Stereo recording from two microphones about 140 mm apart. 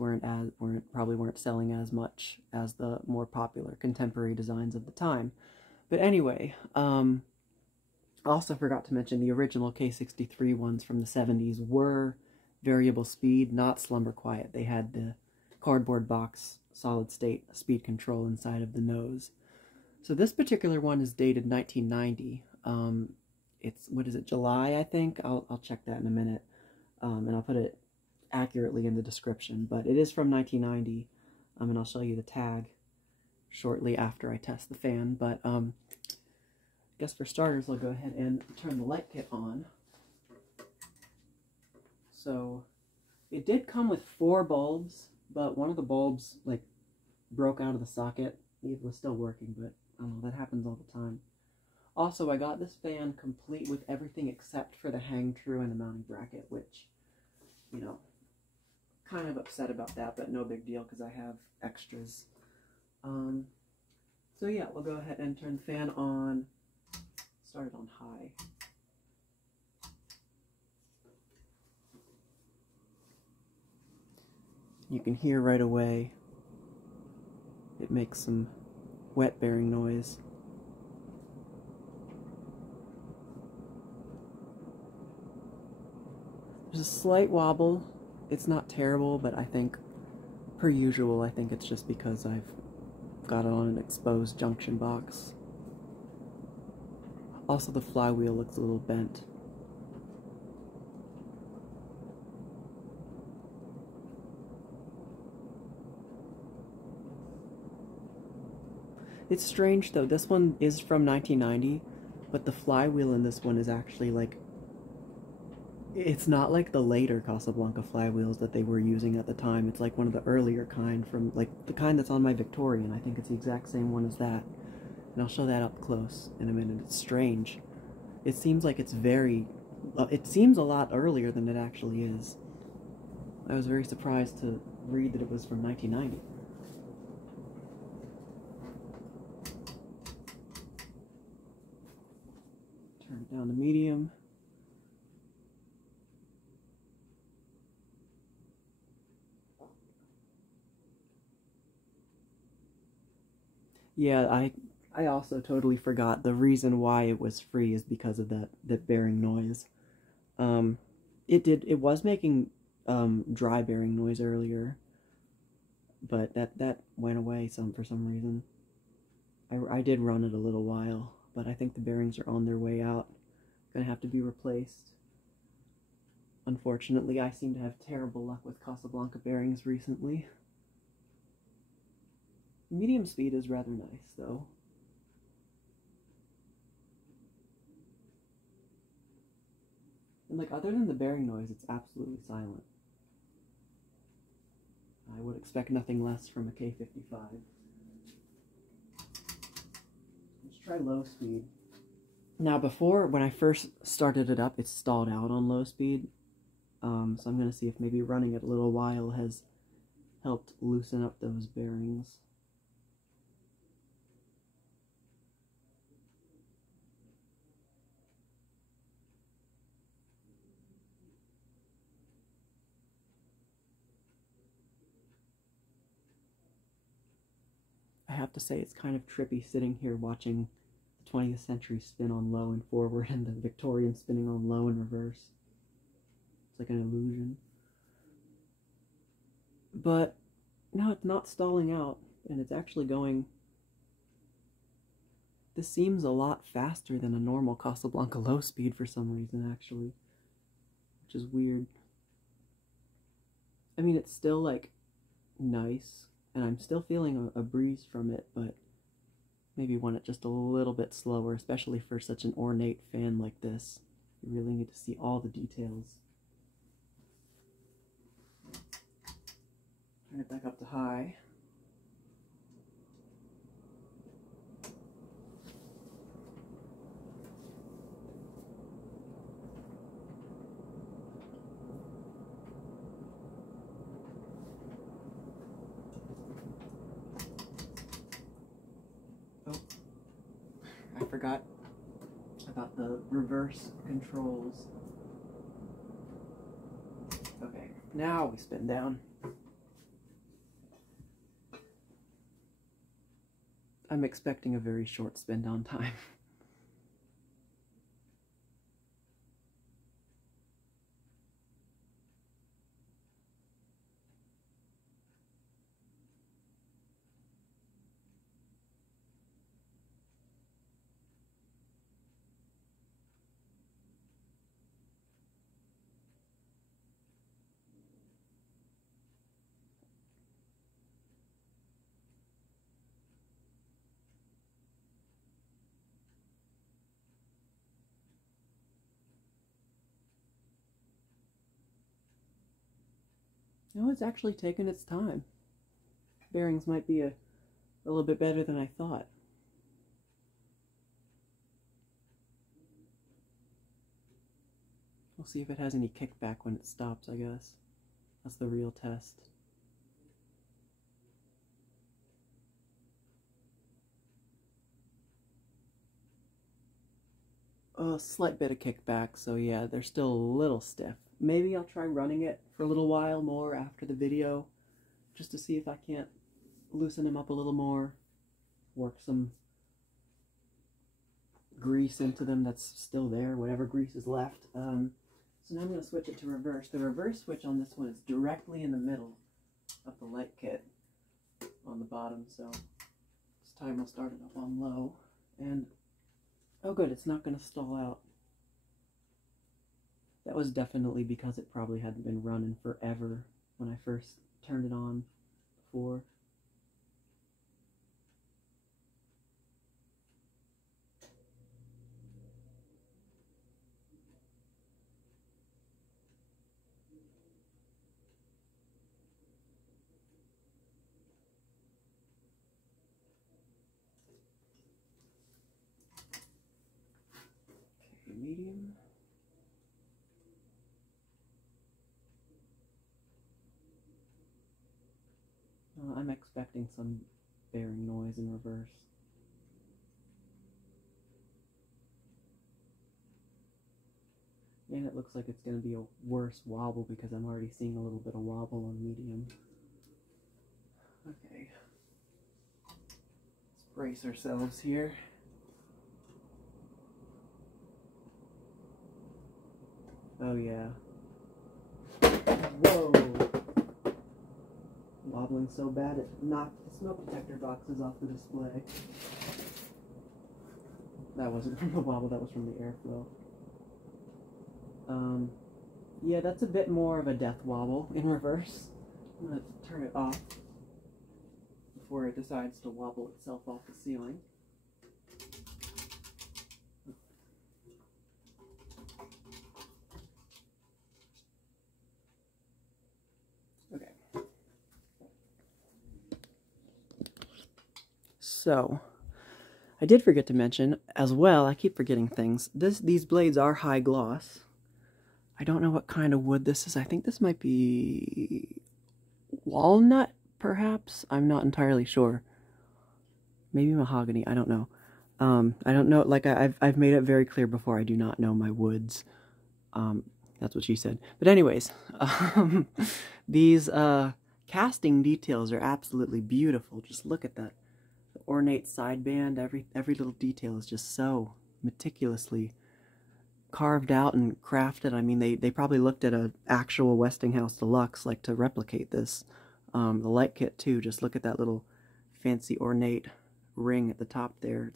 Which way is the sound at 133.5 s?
55° left (ahead or behind).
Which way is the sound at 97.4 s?
50° left (ahead or behind).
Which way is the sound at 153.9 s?
50° left (ahead or behind).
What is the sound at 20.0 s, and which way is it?
Speech, 75° left (ahead or behind).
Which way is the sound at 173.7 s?
50° left (ahead or behind).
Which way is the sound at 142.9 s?
40° left (ahead or behind).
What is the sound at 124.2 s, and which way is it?
Speech, 45° left (ahead or behind).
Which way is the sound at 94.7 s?
45° left (ahead or behind).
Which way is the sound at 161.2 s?
45° left (ahead or behind).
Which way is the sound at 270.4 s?
20° left (ahead or behind).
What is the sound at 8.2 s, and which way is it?
Speech, 20° left (ahead or behind).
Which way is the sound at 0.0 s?
35° left (ahead or behind).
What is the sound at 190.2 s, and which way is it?
Speech, 40° left (ahead or behind).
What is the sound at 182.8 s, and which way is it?
Speech, 45° left (ahead or behind).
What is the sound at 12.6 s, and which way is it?
Speech, 65° left (ahead or behind).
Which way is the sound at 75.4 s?
40° left (ahead or behind).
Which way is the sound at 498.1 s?
5° left (ahead or behind).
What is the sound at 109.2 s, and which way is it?
Speech, 60° left (ahead or behind).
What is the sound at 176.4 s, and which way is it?
Speech, 50° left (ahead or behind).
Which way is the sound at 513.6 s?
15° right (ahead or behind).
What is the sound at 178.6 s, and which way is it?
Speech, 30° left (ahead or behind).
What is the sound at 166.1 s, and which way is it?
Speech, 50° left (ahead or behind).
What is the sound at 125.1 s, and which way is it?
Speech, 75° left (ahead or behind).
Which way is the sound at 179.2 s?
55° left (ahead or behind).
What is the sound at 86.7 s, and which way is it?
Speech, 45° left (ahead or behind).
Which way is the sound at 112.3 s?
55° left (ahead or behind).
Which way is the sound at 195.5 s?
55° left (ahead or behind).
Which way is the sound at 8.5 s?
5° left (ahead or behind).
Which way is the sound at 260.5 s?
40° left (ahead or behind).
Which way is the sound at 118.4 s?
50° left (ahead or behind).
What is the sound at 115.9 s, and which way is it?
Speech, 65° left (ahead or behind).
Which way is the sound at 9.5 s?
40° left (ahead or behind).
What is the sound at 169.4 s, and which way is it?
Speech, 40° left (ahead or behind).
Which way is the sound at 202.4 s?
55° left (ahead or behind).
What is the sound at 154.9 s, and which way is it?
Speech, 25° left (ahead or behind).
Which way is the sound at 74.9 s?
15° left (ahead or behind).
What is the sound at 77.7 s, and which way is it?
Speech, 50° left (ahead or behind).